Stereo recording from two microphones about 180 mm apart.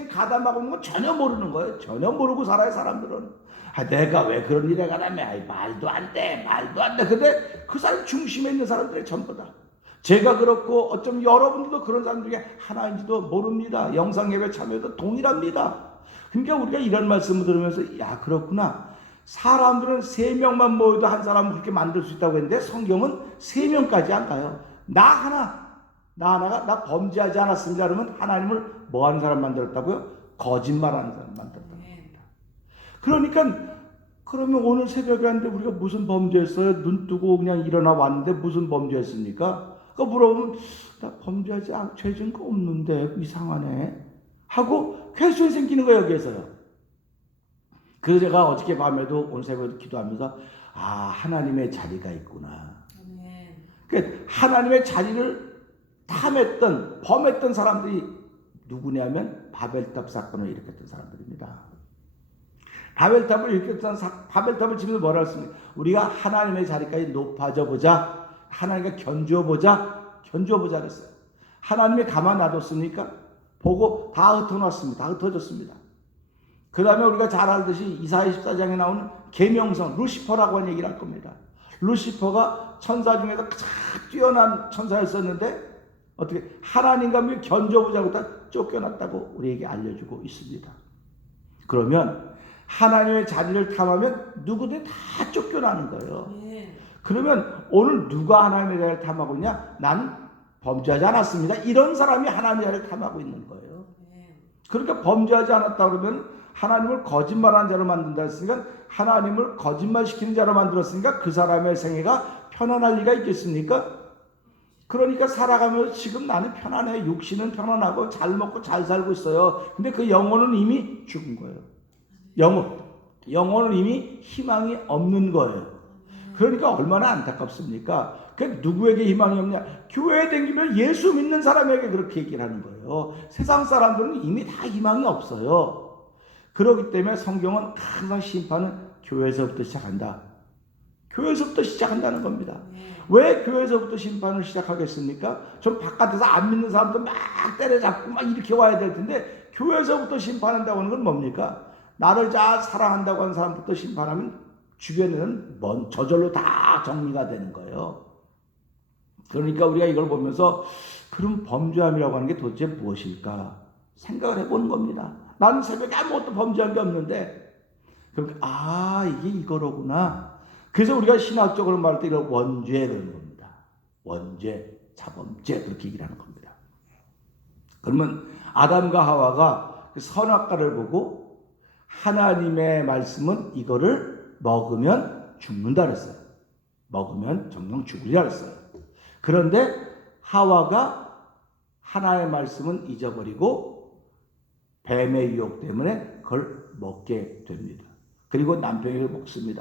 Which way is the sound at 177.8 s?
40° left (ahead or behind).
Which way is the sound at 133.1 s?
40° left (ahead or behind).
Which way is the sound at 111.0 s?
40° left (ahead or behind).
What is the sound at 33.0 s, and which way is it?
A man's voice, 40° left (ahead or behind).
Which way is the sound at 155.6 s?
40° left (ahead or behind).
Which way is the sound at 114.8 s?
40° left (ahead or behind).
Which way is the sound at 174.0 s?
40° left (ahead or behind).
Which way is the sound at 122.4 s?
40° left (ahead or behind).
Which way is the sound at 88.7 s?
40° left (ahead or behind).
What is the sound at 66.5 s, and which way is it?
A man's voice, 40° left (ahead or behind).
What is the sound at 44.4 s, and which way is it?
Speech, 40° left (ahead or behind).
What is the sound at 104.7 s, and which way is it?
A man's voice, 40° left (ahead or behind).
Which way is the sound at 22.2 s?
40° left (ahead or behind).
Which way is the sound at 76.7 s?
40° left (ahead or behind).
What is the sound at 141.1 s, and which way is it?
Speech, 40° left (ahead or behind).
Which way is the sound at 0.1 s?
40° left (ahead or behind).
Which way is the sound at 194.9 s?
40° left (ahead or behind).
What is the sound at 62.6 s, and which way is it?
Speech, 40° left (ahead or behind).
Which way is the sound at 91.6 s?
40° left (ahead or behind).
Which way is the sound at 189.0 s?
40° left (ahead or behind).